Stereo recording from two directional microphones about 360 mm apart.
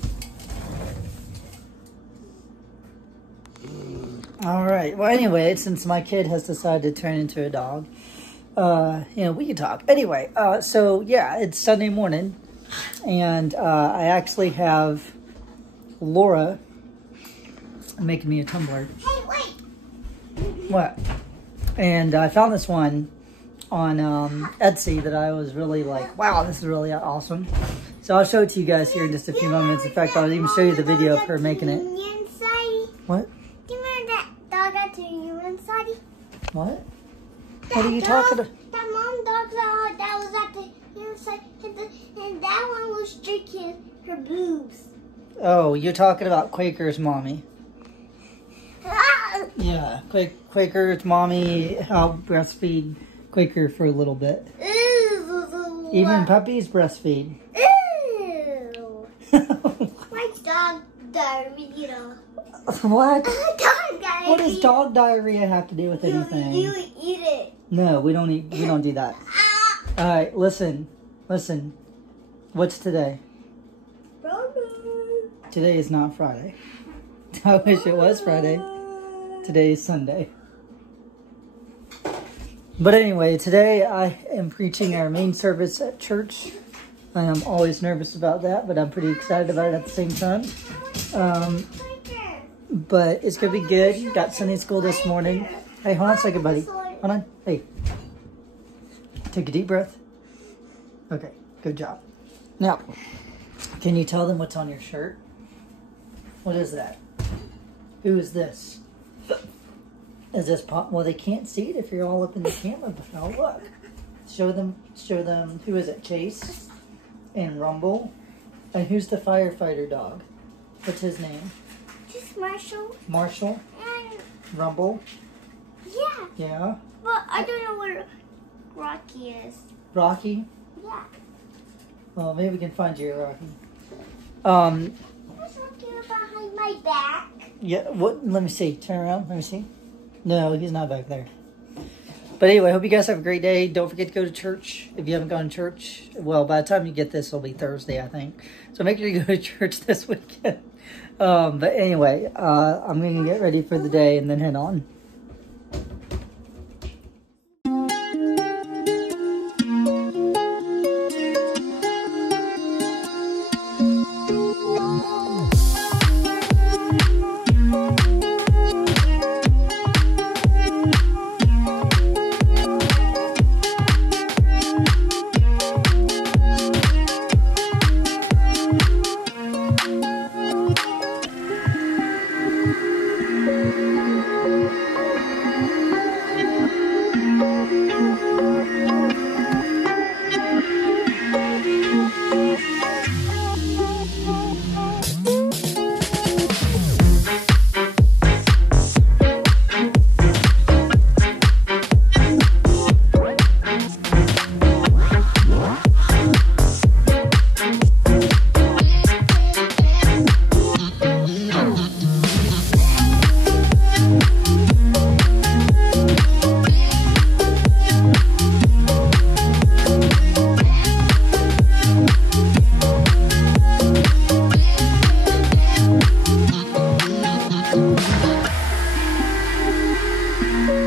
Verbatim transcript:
All right. Well, anyway, since my kid has decided to turn into a dog, uh, you know, we can talk. Anyway, uh, so yeah, it's Sunday morning, and uh, I actually have Laura making me a tumbler. Hey, wait! What? And I found this one on um, Etsy that I was really like, wow, this is really awesome. So I'll show it to you guys here in just a few moments. In fact, I'll even show you the video of her making it. What? What? That what are you dog, talking about? That mom dog that, that was at the inside, and, the, and that one was streaking her boobs. Oh, you're talking about Quaker's mommy. Yeah, Quak Quaker's mommy helped breastfeed Quaker for a little bit. Ew. Even puppies breastfeed. Ew. My dog diarrhea. What? Dog diarrhea. What does dog diarrhea have to do with you, anything? You eat it. No, we don't eat. We don't do that. All right, listen, listen. What's today? Friday. Today is not Friday. I wish it was Friday. Today is Sunday. But anyway, today I am preaching our main service at church. I'm always nervous about that, but I'm pretty excited about it at the same time. Um, but it's going to be good. Got Sunday school this morning. Hey, hold on a second, buddy. Hold on. Hey. Take a deep breath. Okay, good job. Now, can you tell them what's on your shirt? What is that? Who is this? Is this pop? Well, they can't see it if you're all up in the camera. But now look. Show them. Show them. Who is it? Chase and Rumble. And who's the firefighter dog? What's his name? Just Marshall. Marshall. And Rumble. Yeah. Yeah. But I don't know where Rocky is. Rocky? Yeah. Well, maybe we can find you, Rocky. Um. What's Rocky behind my back? Yeah. What? Let me see. Turn around. Let me see. No, he's not back there. But anyway, I hope you guys have a great day. Don't forget to go to church. If you haven't gone to church, well, by the time you get this, it'll be Thursday, I think. So make sure you go to church this weekend. Um, but anyway, uh, I'm going to get ready for the day and then head on.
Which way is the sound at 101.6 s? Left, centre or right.
Centre.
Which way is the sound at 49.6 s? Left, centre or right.
Centre.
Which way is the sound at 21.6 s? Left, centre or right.
Centre.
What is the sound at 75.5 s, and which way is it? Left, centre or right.
Speech, right.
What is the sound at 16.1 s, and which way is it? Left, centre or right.
Speech, centre.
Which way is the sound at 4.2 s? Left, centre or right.
Centre.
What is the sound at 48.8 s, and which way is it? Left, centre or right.
Babbling, centre.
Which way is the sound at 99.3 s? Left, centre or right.
Centre.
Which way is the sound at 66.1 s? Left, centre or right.
Centre.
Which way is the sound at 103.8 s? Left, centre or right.
Centre.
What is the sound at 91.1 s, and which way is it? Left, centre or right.
Speech, centre.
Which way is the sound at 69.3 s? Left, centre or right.
Centre.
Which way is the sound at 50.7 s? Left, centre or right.
Centre.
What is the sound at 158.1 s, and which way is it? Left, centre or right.
Music, centre.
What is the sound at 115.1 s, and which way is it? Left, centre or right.
Speech, centre.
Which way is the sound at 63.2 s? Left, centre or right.
Centre.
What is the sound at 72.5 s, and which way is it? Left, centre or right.
Speech, centre.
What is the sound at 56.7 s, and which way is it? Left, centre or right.
Speech, centre.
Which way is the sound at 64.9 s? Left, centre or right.
Right.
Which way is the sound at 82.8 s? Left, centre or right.
Centre.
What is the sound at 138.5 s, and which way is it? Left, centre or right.
Speech, centre.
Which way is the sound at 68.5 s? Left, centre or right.
Centre.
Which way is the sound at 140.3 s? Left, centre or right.
Centre.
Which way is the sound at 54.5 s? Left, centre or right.
Centre.